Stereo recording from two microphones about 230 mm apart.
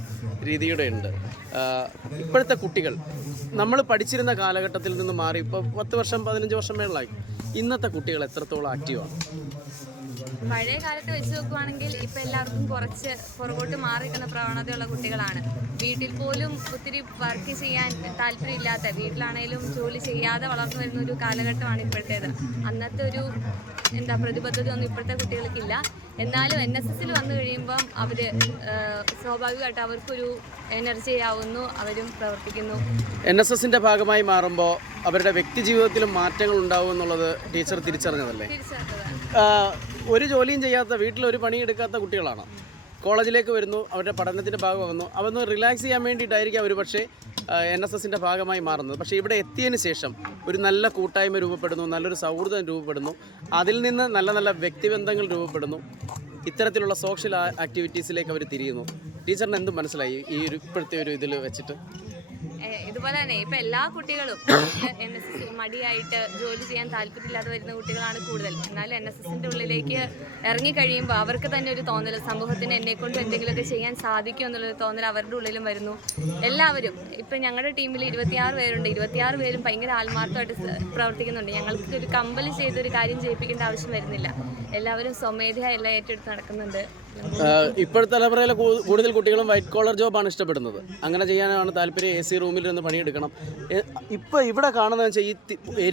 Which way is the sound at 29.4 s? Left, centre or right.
Centre.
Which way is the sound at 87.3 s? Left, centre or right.
Centre.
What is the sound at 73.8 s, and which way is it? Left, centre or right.
Speech, centre.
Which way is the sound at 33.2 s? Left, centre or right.
Centre.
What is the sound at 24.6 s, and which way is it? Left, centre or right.
Speech, right.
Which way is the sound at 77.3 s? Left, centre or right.
Centre.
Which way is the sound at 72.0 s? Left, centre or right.
Centre.